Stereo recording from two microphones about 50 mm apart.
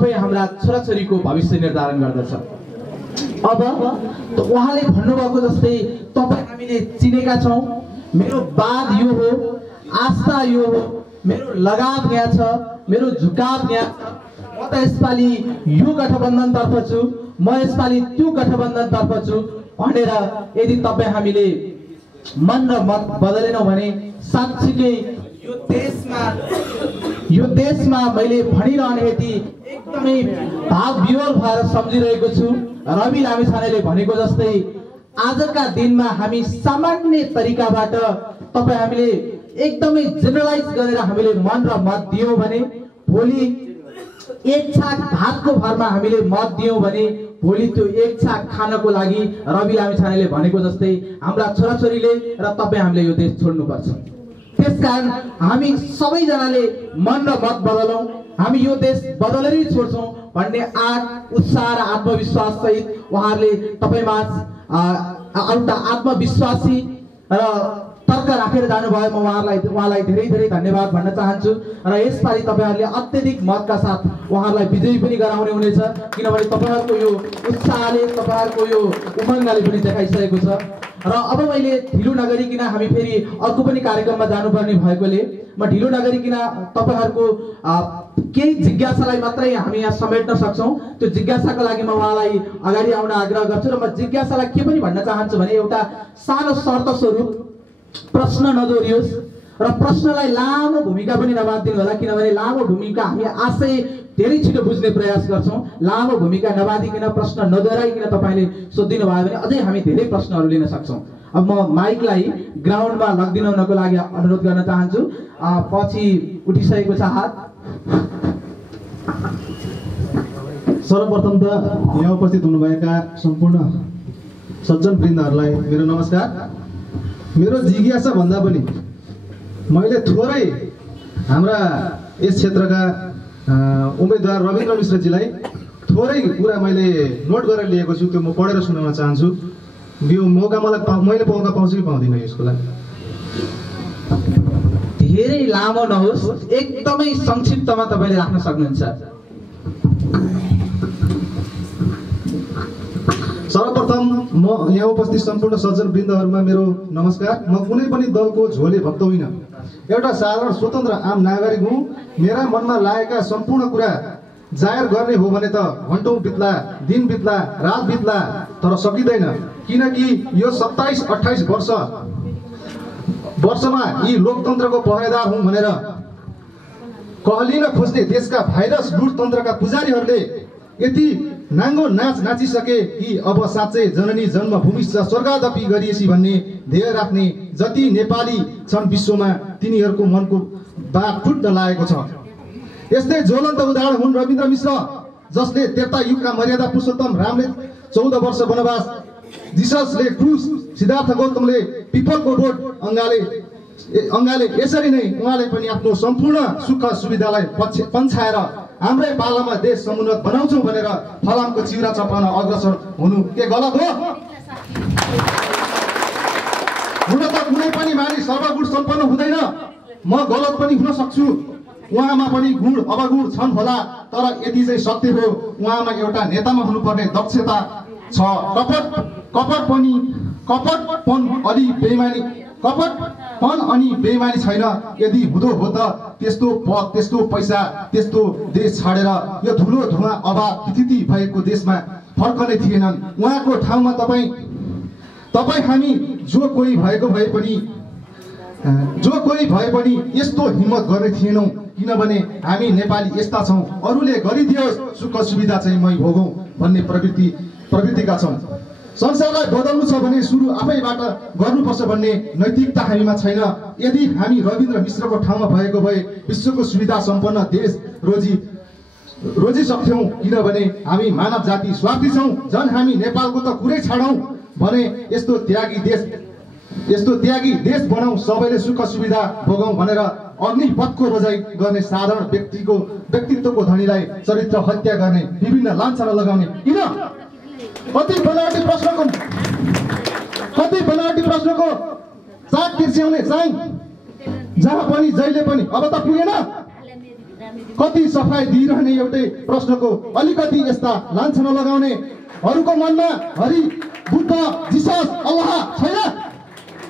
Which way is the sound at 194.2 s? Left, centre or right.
Left.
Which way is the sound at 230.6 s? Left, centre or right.
Left.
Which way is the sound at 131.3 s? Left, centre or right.
Left.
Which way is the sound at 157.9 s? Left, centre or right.
Left.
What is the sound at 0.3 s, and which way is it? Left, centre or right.
A man's voice, left.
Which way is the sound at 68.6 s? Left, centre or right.
Left.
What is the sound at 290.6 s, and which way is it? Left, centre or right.
A man's voice, left.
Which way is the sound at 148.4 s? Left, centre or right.
Left.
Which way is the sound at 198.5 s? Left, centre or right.
Left.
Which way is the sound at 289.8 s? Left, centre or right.
Centre.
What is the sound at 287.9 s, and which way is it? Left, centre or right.
A man's voice, centre.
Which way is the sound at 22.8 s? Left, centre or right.
Left.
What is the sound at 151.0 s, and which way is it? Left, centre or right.
Vehicle, centre.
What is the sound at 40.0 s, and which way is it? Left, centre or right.
A man's voice, centre.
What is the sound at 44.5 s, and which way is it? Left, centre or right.
A man's voice, left.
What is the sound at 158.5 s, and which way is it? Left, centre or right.
Speech, left.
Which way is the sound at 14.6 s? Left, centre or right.
Centre.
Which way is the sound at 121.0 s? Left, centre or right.
Left.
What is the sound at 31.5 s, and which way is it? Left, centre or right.
A man's voice, left.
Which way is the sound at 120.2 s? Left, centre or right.
Left.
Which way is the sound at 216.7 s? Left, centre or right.
Centre.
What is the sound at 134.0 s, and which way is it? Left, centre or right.
A man's voice, left.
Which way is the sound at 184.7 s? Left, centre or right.
Left.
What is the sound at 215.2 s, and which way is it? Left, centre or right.
Applause, right.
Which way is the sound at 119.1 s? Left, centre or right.
Centre.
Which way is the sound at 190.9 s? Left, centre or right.
Left.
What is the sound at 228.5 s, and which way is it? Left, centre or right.
Speech, left.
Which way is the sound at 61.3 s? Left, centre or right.
Left.